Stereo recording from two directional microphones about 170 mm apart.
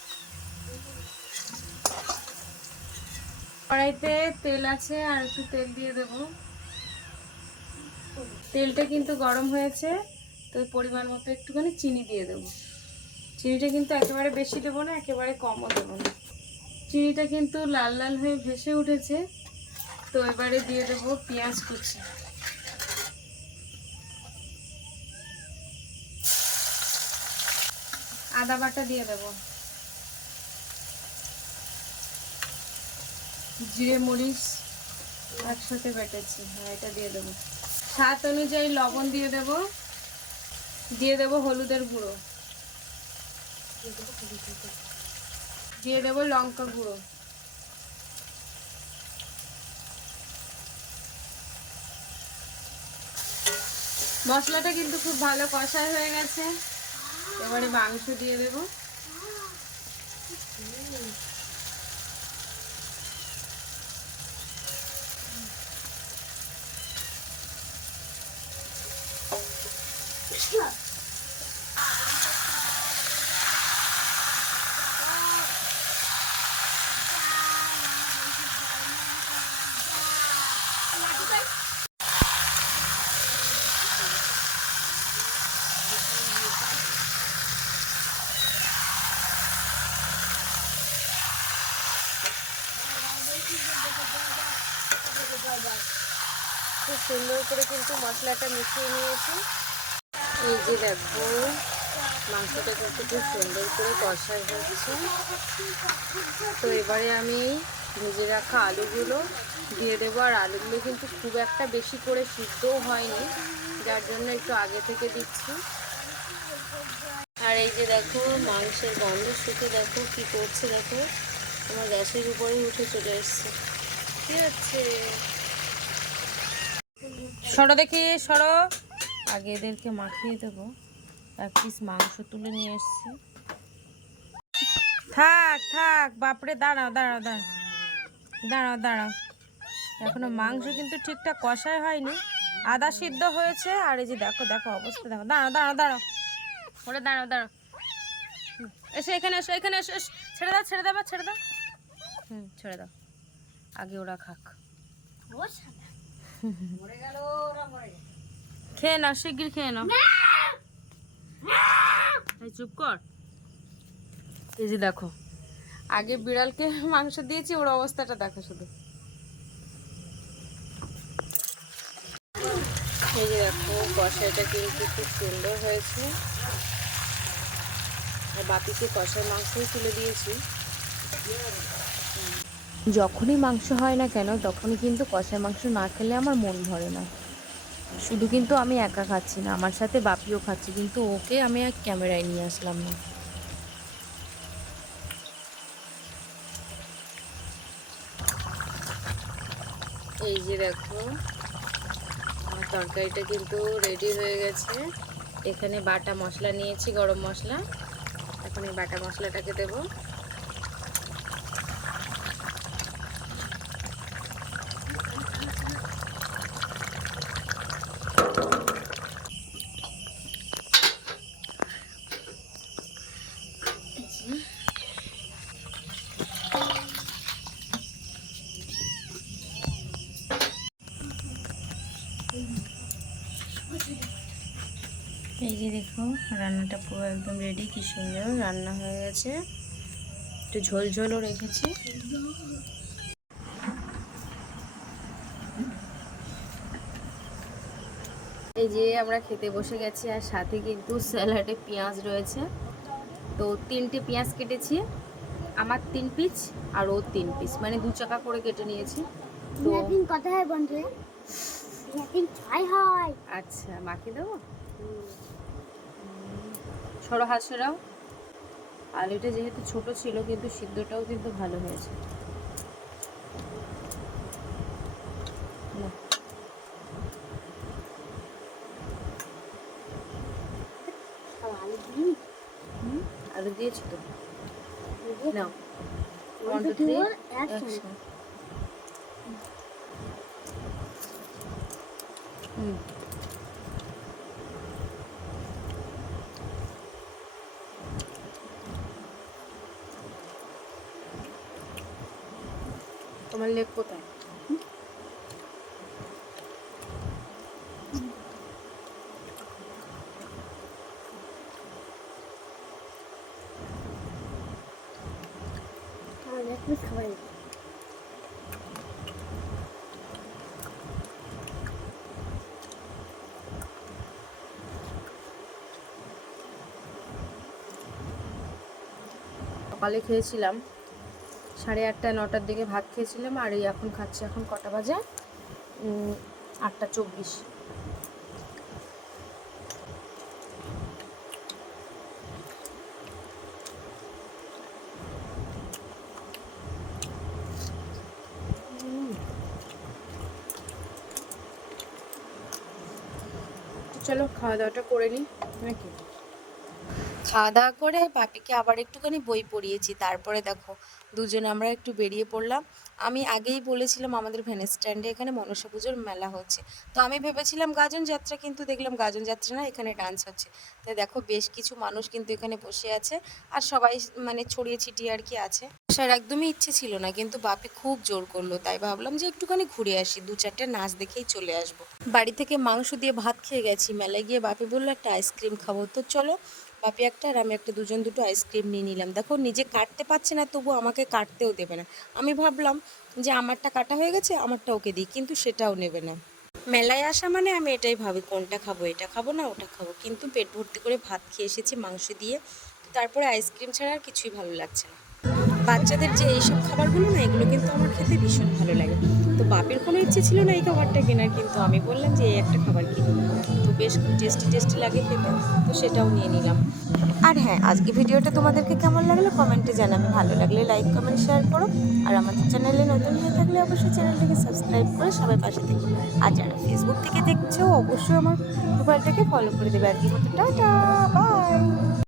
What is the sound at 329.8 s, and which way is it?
Speech, centre (ahead or behind).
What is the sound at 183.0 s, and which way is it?
Speech, 10° right (ahead or behind).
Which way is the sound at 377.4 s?
5° left (ahead or behind).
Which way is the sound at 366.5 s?
45° right (ahead or behind).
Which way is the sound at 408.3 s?
45° right (ahead or behind).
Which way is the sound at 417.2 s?
50° right (ahead or behind).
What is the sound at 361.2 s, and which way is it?
A woman's voice, 40° right (ahead or behind).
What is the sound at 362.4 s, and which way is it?
Speech, 5° left (ahead or behind).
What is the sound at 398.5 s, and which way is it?
Speech, 5° left (ahead or behind).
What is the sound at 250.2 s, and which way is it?
Speech, 5° left (ahead or behind).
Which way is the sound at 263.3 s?
Centre (ahead or behind).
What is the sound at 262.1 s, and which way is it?
A child's voice, 15° left (ahead or behind).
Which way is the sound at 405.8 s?
60° right (ahead or behind).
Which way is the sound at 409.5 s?
45° right (ahead or behind).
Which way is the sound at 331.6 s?
Centre (ahead or behind).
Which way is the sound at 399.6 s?
50° right (ahead or behind).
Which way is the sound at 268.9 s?
5° left (ahead or behind).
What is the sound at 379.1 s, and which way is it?
Speech, 45° right (ahead or behind).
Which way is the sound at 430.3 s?
35° right (ahead or behind).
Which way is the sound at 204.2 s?
25° right (ahead or behind).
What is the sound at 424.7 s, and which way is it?
Speech, 35° right (ahead or behind).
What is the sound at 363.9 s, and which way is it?
Speech, 45° right (ahead or behind).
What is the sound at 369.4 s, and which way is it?
A woman's voice, 45° right (ahead or behind).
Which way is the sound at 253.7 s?
Centre (ahead or behind).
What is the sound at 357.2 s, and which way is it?
A woman's voice, 50° right (ahead or behind).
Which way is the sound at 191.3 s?
65° right (ahead or behind).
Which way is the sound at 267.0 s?
5° left (ahead or behind).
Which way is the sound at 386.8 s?
45° right (ahead or behind).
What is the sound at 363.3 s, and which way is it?
A woman's voice, 45° right (ahead or behind).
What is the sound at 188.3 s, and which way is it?
Speech, 15° right (ahead or behind).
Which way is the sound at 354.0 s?
5° right (ahead or behind).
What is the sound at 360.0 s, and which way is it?
Speech, 5° left (ahead or behind).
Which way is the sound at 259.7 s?
15° left (ahead or behind).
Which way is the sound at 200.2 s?
25° right (ahead or behind).